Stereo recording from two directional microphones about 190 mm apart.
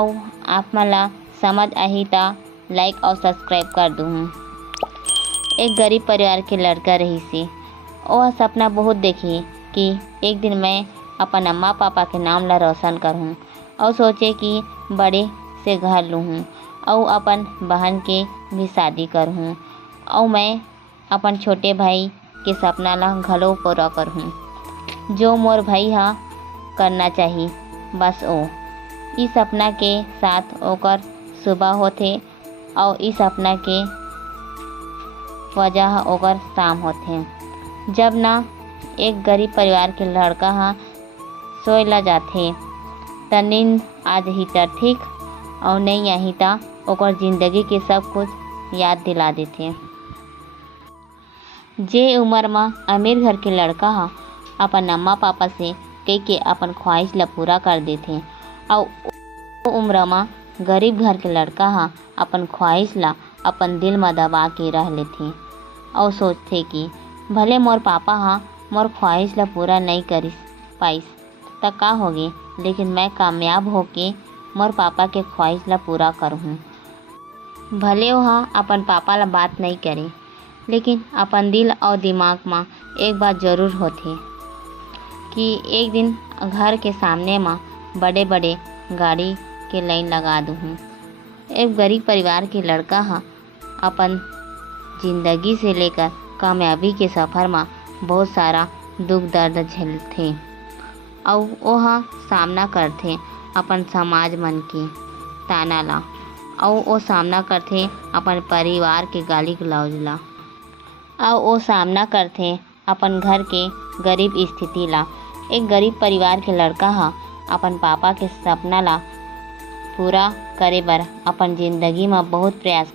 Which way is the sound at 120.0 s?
30° right (ahead or behind).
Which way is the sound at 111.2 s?
35° right (ahead or behind).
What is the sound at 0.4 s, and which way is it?
A woman's voice, 35° right (ahead or behind).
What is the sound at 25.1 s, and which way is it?
Speech, 35° right (ahead or behind).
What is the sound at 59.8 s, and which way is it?
A woman's voice, 30° right (ahead or behind).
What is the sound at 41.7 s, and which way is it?
A woman's voice, 35° right (ahead or behind).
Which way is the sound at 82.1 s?
40° right (ahead or behind).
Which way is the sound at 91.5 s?
40° right (ahead or behind).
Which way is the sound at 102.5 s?
45° right (ahead or behind).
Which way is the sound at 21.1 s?
30° right (ahead or behind).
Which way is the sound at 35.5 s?
35° right (ahead or behind).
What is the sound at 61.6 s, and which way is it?
A woman's voice, 25° right (ahead or behind).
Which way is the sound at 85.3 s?
35° right (ahead or behind).